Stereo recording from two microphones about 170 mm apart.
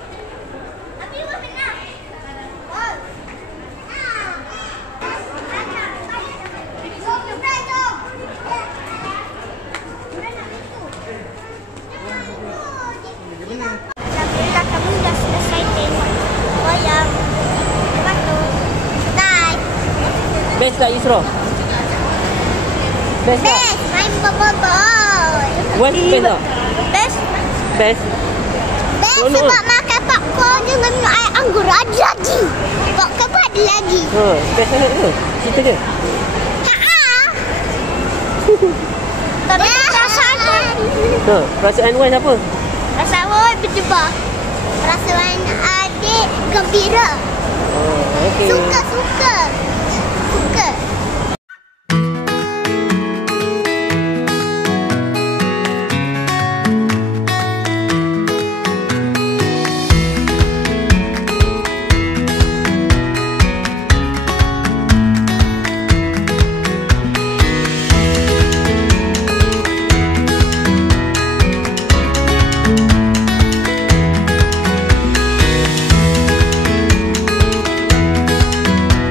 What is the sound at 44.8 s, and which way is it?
Speech, 5° left (ahead or behind).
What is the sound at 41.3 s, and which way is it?
A child's voice, 15° right (ahead or behind).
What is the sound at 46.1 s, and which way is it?
A child's voice, 5° right (ahead or behind).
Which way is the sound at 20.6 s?
25° right (ahead or behind).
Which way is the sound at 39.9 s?
10° left (ahead or behind).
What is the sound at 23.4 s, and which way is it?
A child's voice, 10° right (ahead or behind).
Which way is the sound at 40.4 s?
Centre (ahead or behind).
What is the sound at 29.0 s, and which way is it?
A child's voice, 15° left (ahead or behind).